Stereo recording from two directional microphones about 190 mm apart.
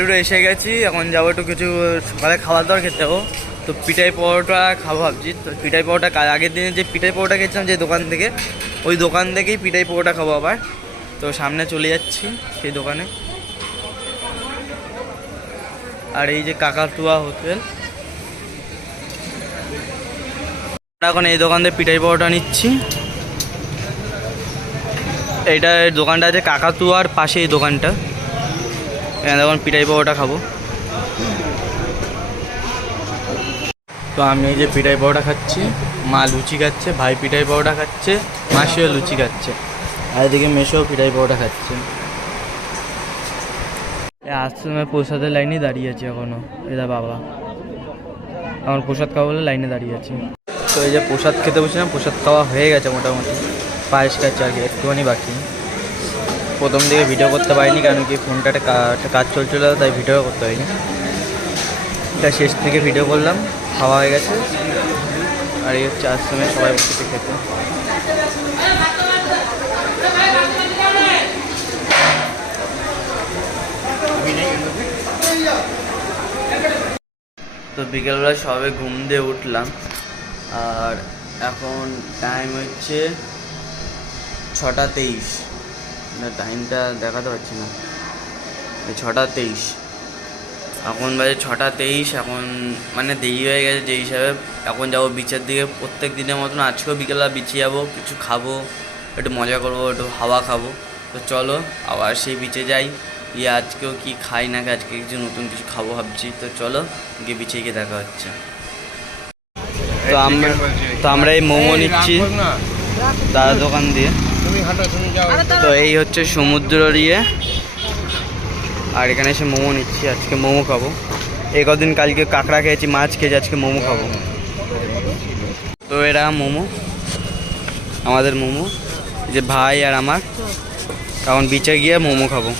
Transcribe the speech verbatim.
এসে গেছি, এখন যাবো একটু কিছু সকালে খাবার দাবার খেতে যাবো। তো পিঠাই পরোটা খাবো ভাবছি। তো পিঠাই পরোটা আগের দিনে যে পিঠাই পরোটা খেয়েছিলাম যে দোকান থেকে, ওই দোকান থেকেই পিঠাই পরোটা খাবো আবার। তো সামনে চলে যাচ্ছি সেই দোকানে। আর এই যে কাকাতুয়া হোটেল, এখন এই দোকান থেকে পিঠাই পরোটা নিচ্ছি। এইটা দোকানটা আছে কাকাতুয়ার পাশে, এই দোকানটা। এখানে এখন পিঠাই পরোটা খাবো। তো আমি এই যে পিঠাই পরোটা খাচ্ছি, মা লুচি খাচ্ছে, ভাই পিঠাই পরোটা খাচ্ছে, মাসিও লুচি খাচ্ছে, আর এদিকে মেসোও পিঠাই পরোটা খাচ্ছে। আশ্রমে প্রসাদের লাইনে দাঁড়িয়ে আছি এখনো। এদা বাবা আমার প্রসাদ খাওয়া বলে লাইনে দাঁড়িয়ে আছি। তো এই যে প্রসাদ খেতে বসছিলাম, প্রসাদ খাওয়া হয়ে গেছে মোটামুটি। পায়েস খাচ্ছে আর কি, একটুখানি বাকি। প্রথম দিকে ভিডিও করতে পারিনি, কারণ কি ফোনটা একটা কাজ চলছিল, তাই ভিডিও করতে পারিনি। এটা শেষ থেকে ভিডিও করলাম, খাওয়া হয়ে গেছে। আর এই হচ্ছে আশ্রমে সবাই বসে খেতে। তো বিকেলবেলা সবে ঘুম দিয়ে উঠলাম, আর এখন টাইম হচ্ছে ছটা তেইশ। না টাইমটা দেখাতে পারছি না, ছটা তেইশ এখন বাজে ছটা তেইশ। এখন মানে দেরি হয়ে গেছে যে হিসাবে। এখন যাবো বিচের দিকে প্রত্যেক দিনের মতন। আজকেও বিকেলবেলা বিচে যাবো, কিছু খাবো, একটু মজা করবো, একটু হাওয়া খাবো। তো চলো আবার সেই বিচে যাই। ইয়ে আজকেও কি খাই না, আজকে কিছু নতুন কিছু খাবো ভাবছি। তো চলো গিয়ে বিচে গিয়ে দেখা হচ্ছে। তো আমরা তো আমরা এই মোমো নিচ্ছি দাদা দোকান দিয়ে। তো এই হচ্ছে সমুদ্র দিয়ে, আর এখানে এসে মোমো নিচ্ছি। আজকে মোমো খাবো। এই কদিন কালকে কাঁকড়া খেয়েছি, মাছ খেয়েছি, আজকে মোমো খাবো। তো এরা মোমো, আমাদের মোমো, যে ভাই আর আমার এখন বিচে গিয়ে মোমো খাবো।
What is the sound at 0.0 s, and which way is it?
Speech, 5° left (ahead or behind).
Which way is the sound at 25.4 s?
5° left (ahead or behind).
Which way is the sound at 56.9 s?
Centre (ahead or behind).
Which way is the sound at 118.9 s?
5° left (ahead or behind).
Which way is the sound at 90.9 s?
10° left (ahead or behind).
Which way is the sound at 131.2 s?
Centre (ahead or behind).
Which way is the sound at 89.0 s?
5° left (ahead or behind).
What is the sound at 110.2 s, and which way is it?
Speech, 15° left (ahead or behind).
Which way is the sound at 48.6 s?
5° right (ahead or behind).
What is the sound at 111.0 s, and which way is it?
Speech, 10° left (ahead or behind).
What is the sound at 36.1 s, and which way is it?
Speech, centre (ahead or behind).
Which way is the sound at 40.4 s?
20° right (ahead or behind).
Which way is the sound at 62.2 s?
5° right (ahead or behind).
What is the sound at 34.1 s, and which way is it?
Speech, 10° right (ahead or behind).